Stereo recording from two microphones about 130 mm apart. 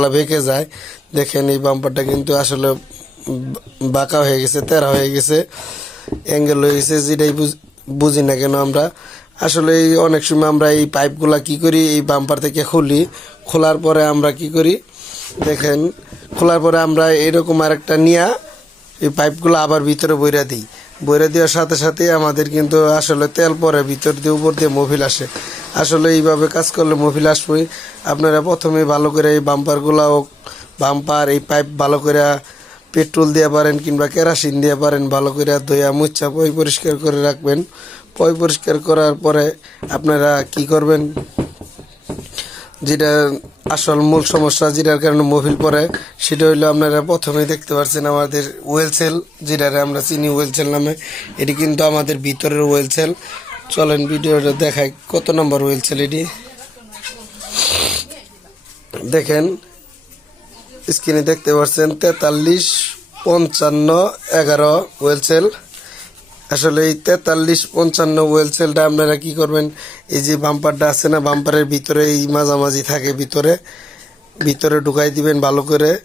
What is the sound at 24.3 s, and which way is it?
Speech, 20° left (ahead or behind).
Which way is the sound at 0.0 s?
Centre (ahead or behind).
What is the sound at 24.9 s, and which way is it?
Speech, centre (ahead or behind).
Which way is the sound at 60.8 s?
5° right (ahead or behind).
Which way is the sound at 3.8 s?
Centre (ahead or behind).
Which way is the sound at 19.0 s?
Centre (ahead or behind).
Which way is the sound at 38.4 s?
5° right (ahead or behind).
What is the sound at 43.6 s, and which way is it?
Speech, 5° right (ahead or behind).